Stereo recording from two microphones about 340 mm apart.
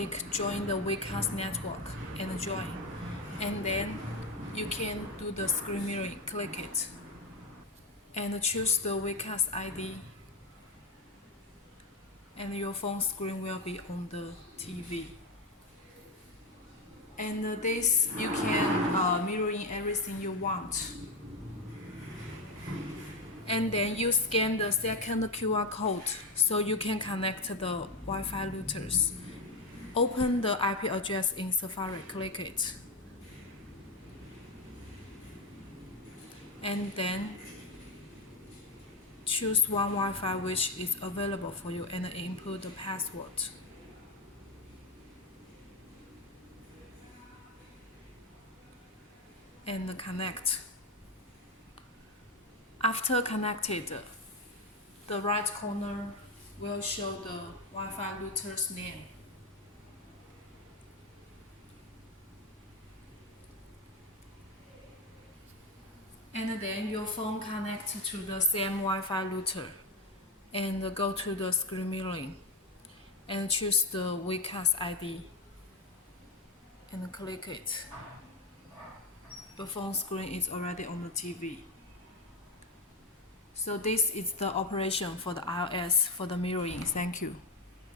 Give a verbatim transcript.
join the Wecast network and join, and then you can do the screen mirroring. Click it and choose the Wecast I D, and your phone screen will be on the T V. And uh, this you can uh, mirror in everything you want. And then you scan the second Q R code so you can connect the Wi-Fi routers. Open the I P address in Safari, click it. And then choose one Wi-Fi which is available for you and input the password. And connect. After connected, the right corner will show the Wi-Fi router's name. And then your phone connects to the same Wi-Fi router and go to the screen mirroring and choose the Wecast I D and click it. Your phone screen is already on the T V. So this is the operation for the iOS for the mirroring. Thank you.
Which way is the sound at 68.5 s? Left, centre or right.
Centre.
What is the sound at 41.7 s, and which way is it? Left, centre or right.
A woman's voice, centre.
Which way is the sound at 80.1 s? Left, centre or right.
Centre.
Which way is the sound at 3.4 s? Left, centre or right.
Centre.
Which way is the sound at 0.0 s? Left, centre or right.
Centre.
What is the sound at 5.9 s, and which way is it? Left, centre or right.
A woman's voice, centre.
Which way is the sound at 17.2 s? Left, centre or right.
Left.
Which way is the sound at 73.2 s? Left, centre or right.
Centre.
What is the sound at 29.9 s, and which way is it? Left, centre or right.
A woman's voice, centre.